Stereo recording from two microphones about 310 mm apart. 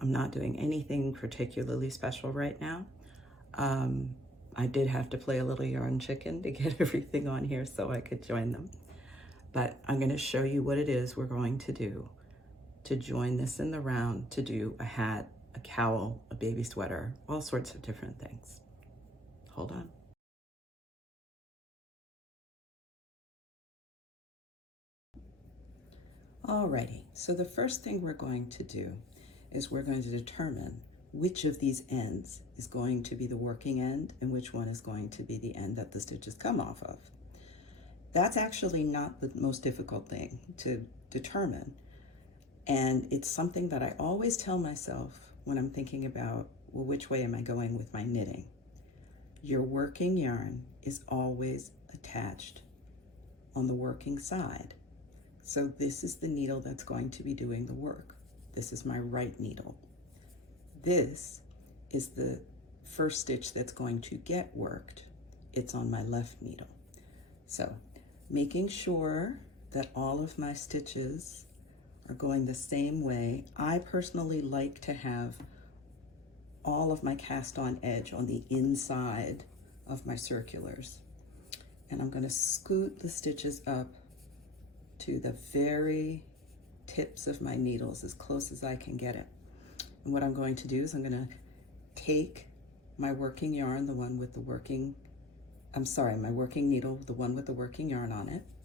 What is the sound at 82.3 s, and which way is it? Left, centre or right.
Speech, left.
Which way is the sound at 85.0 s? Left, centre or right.
Centre.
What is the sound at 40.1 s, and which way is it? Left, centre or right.
Speech, left.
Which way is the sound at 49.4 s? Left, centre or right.
Left.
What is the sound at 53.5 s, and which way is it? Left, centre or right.
Speech, left.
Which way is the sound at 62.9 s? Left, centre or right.
Left.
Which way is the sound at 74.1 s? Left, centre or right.
Left.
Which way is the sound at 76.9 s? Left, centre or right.
Left.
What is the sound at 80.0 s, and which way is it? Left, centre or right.
Speech, left.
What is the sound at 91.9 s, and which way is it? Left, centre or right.
Speech, left.